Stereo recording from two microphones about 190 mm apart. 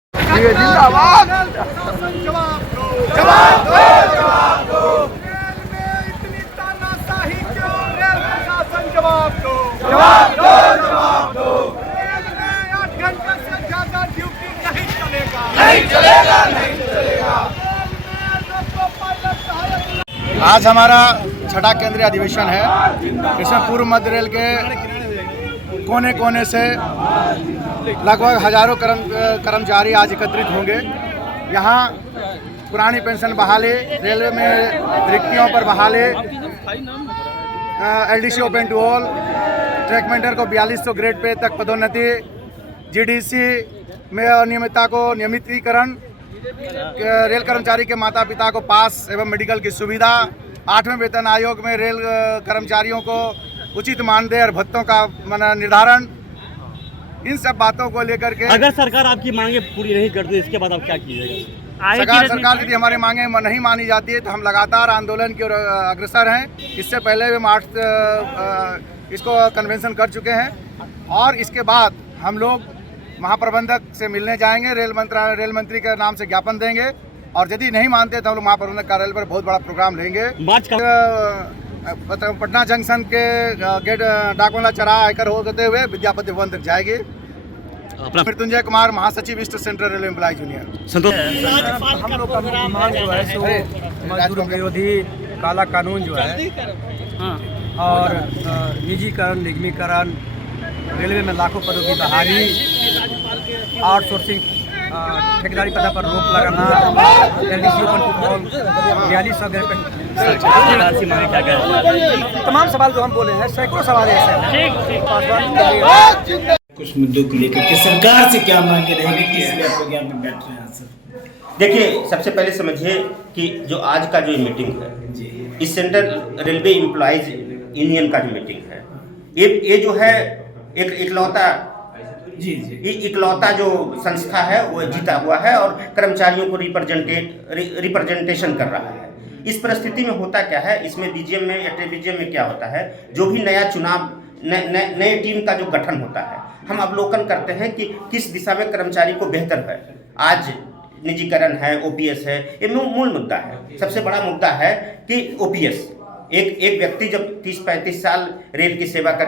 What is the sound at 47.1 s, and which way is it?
Speech, 15° right (ahead or behind).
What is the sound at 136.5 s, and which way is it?
A man's voice, 15° right (ahead or behind).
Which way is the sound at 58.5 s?
50° left (ahead or behind).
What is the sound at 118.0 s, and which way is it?
Music, 55° right (ahead or behind).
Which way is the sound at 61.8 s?
5° right (ahead or behind).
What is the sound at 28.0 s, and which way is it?
A man's voice, 10° right (ahead or behind).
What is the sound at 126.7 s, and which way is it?
A man's voice, 15° right (ahead or behind).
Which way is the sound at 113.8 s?
20° right (ahead or behind).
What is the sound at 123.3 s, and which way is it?
Speech, 25° right (ahead or behind).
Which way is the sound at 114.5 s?
Centre (ahead or behind).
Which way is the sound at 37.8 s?
15° right (ahead or behind).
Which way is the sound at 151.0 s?
25° right (ahead or behind).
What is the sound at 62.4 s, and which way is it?
Speech, 20° right (ahead or behind).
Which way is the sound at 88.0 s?
60° left (ahead or behind).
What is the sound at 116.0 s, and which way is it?
Speech, 20° left (ahead or behind).